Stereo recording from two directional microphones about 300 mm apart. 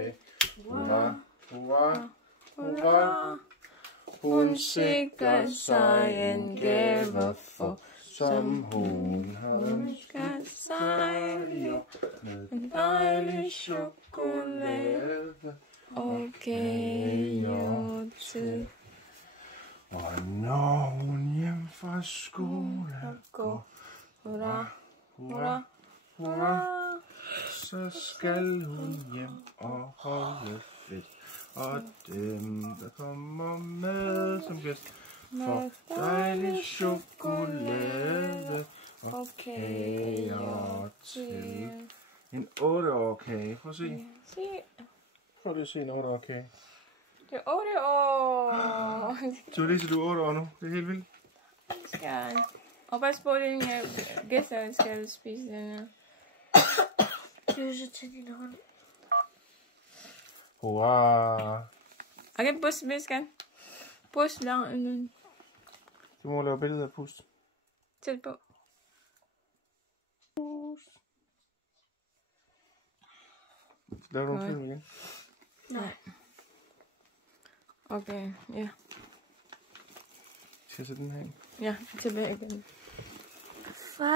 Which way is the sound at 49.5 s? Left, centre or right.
Centre.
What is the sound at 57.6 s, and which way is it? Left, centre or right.
Speech, centre.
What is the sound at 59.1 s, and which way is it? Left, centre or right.
Telephone dialing, right.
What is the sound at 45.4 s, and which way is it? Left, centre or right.
Speech, centre.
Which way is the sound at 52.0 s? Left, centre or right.
Centre.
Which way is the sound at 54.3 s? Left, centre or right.
Centre.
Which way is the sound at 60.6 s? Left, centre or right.
Centre.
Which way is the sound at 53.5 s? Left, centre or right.
Centre.